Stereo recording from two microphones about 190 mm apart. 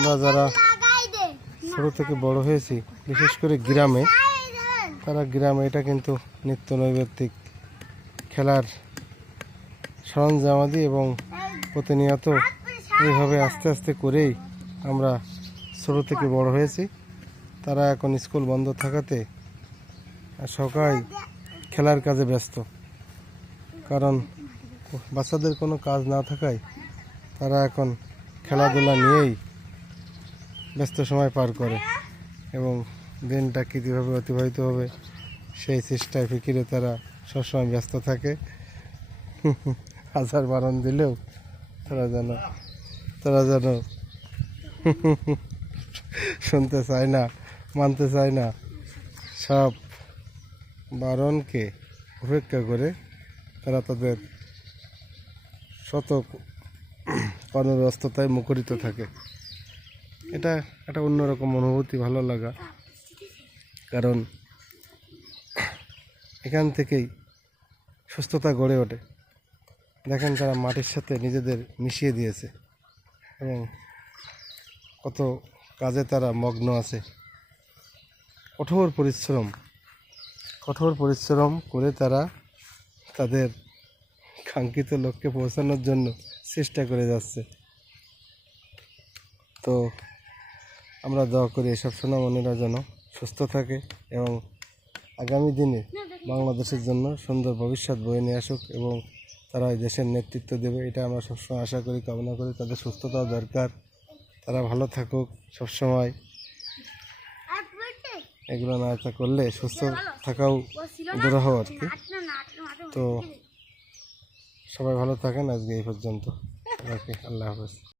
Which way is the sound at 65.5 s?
10° right (ahead or behind).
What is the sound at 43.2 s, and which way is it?
Speech, centre (ahead or behind).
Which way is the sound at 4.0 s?
25° right (ahead or behind).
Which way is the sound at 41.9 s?
15° right (ahead or behind).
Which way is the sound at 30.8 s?
Centre (ahead or behind).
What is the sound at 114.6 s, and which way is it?
Speech, 5° right (ahead or behind).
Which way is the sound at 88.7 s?
5° right (ahead or behind).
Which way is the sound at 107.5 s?
10° right (ahead or behind).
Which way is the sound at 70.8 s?
10° right (ahead or behind).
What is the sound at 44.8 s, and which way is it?
Speech, 10° right (ahead or behind).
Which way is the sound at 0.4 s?
25° right (ahead or behind).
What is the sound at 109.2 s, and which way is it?
Speech, 15° right (ahead or behind).